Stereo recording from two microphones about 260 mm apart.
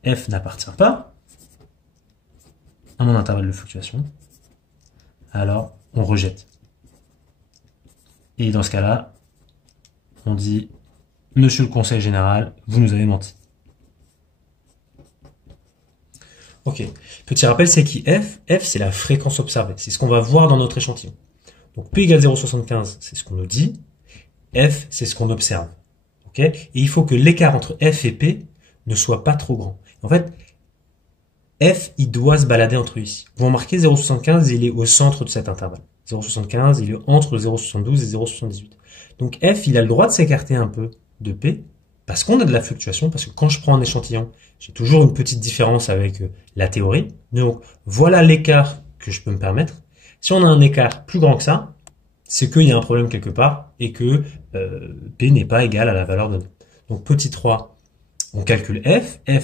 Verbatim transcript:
f n'appartient pas à mon intervalle de fluctuation, alors on rejette. Et dans ce cas-là, on dit « Monsieur le conseil général, vous nous avez menti ». Ok, petit rappel, c'est qui f? F, c'est la fréquence observée. C'est ce qu'on va voir dans notre échantillon. Donc P égale zéro virgule soixante-quinze, c'est ce qu'on nous dit. F, c'est ce qu'on observe. Ok, et il faut que l'écart entre F et P ne soit pas trop grand. En fait, F, il doit se balader entre ici. Vous remarquez, zéro virgule soixante-quinze, il est au centre de cet intervalle. zéro virgule soixante-quinze, il est entre zéro virgule soixante-douze et zéro virgule soixante-dix-huit. Donc F, il a le droit de s'écarter un peu de P, parce qu'on a de la fluctuation, parce que quand je prends un échantillon, j'ai toujours une petite différence avec la théorie. Donc voilà l'écart que je peux me permettre. Si on a un écart plus grand que ça, c'est qu'il y a un problème quelque part et que euh, P n'est pas égal à la valeur donnée. Donc petit trois, on calcule F. F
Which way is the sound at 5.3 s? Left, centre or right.
Left.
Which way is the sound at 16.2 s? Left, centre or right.
Left.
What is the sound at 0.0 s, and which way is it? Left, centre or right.
Speech, left.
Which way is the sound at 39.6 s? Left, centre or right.
Left.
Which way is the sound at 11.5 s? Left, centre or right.
Left.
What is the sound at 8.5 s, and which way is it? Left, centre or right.
Speech, left.